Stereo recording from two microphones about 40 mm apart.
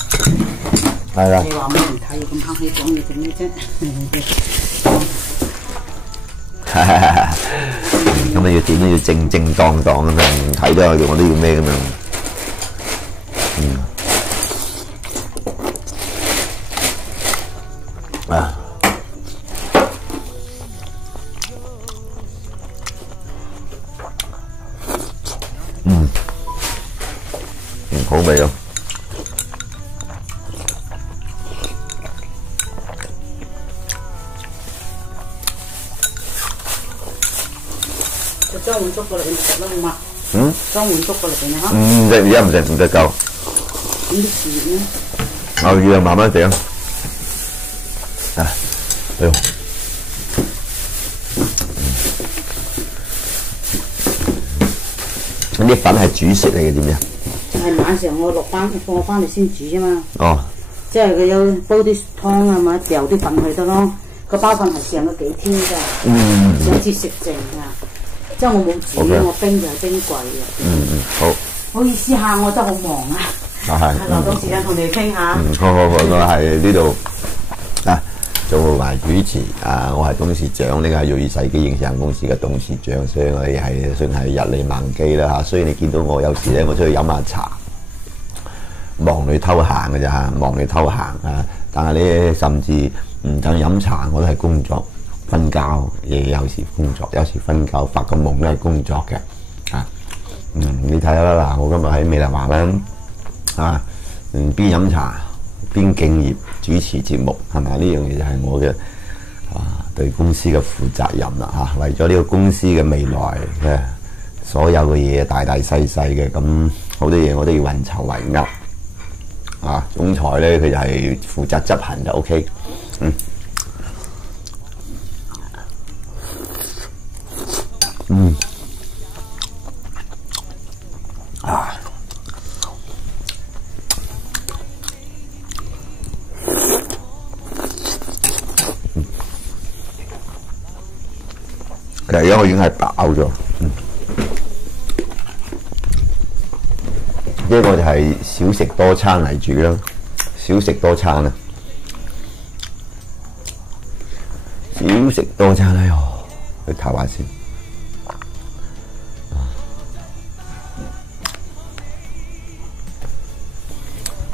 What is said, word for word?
来了。给我们他有跟旁边装的真的真。哈哈哈！咁你要點都要正正當當咁樣，唔睇都係我都要咩咁樣。嗯。啊。嗯。嗯，好味啊！裝碗粥過嚟俾你食啦，好嘛？嗯。裝碗粥過嚟俾你嚇。唔食，而家唔食，唔食夠。咁啲豉咧？我要慢慢食啊！啊，哎呦！咁啲粉係主食嚟嘅，點樣？就係晚上我落班放翻嚟先煮啫嘛。哦。即係佢有煲啲湯啊嘛，掉啲粉去得咯。個包粉係上咗幾天㗎。嗯。上次食剩啊！即係我冇煮， okay. 我冰就係冰櫃嘅。嗯嗯，好。唔好意思嚇，我真係好忙啊。啊係。留到時間同你傾下。嗯，好好好，我係呢度啊，做埋主持啊，我係董事長，呢個係瑞世機影視有限公司嘅董事長，所以我哋係算係日理萬機啦嚇。所以你見到我有時咧，我出去飲下茶，忙裏偷閒嘅咋嚇，忙裏偷閒啊。但係咧，甚至唔等飲茶，我都係工作。瞓覺亦有時工作，有時瞓覺發個夢都係工作嘅，啊，嗯，你睇下啦，嗱，我今日喺美麗華啦，啊，嗯，邊飲茶邊敬業主持節目，係咪？呢樣嘢就係我嘅啊對公司嘅負責任啦，嚇、啊，為咗呢個公司嘅未來嘅所有嘅嘢大大細細嘅，咁好多嘢我都要運籌帷幄，啊，總裁咧佢就係負責執行就 OK， 嗯。嗯，啊，嗯，其實而家我已經係飽咗，嗯，呢個就係少食多餐嚟住啦，少食多餐啊，少食多餐啦，去唞下先。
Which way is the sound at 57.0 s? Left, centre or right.
Right.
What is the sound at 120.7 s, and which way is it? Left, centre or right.
Speech, right.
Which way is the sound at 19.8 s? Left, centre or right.
Right.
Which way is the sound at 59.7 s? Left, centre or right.
Right.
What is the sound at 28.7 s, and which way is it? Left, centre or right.
Cutlery, right.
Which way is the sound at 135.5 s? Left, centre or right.
Right.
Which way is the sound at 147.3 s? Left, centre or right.
Centre.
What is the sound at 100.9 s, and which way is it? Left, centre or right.
Speech, right.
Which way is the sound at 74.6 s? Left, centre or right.
Right.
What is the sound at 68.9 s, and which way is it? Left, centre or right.
Speech, right.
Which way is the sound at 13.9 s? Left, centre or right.
Right.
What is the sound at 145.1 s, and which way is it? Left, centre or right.
Dog, right.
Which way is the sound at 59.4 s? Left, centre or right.
Right.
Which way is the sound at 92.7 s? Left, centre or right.
Right.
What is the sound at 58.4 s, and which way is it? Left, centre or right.
Speech, right.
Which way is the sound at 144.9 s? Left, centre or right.
Right.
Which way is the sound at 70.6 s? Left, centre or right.
Right.